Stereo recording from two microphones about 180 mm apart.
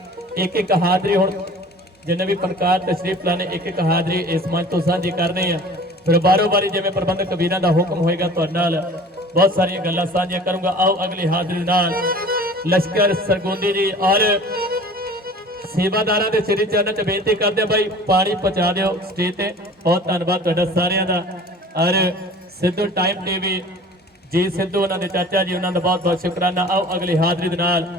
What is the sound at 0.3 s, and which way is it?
A man's voice, 55° right (ahead or behind).